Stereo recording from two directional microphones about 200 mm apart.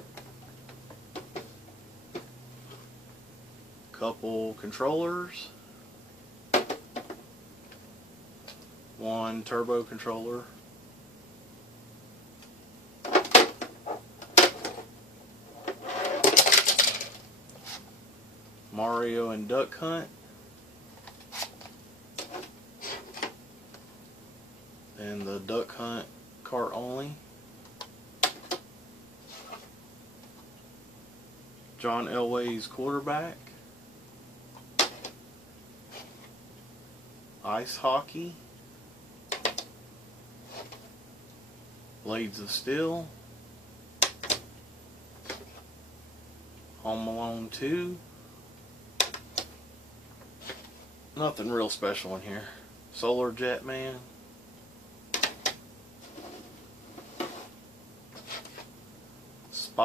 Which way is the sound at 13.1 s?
35° left (ahead or behind).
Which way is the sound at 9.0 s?
Centre (ahead or behind).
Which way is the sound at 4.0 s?
5° left (ahead or behind).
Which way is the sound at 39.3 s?
35° left (ahead or behind).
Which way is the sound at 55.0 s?
35° left (ahead or behind).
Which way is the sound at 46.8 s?
5° left (ahead or behind).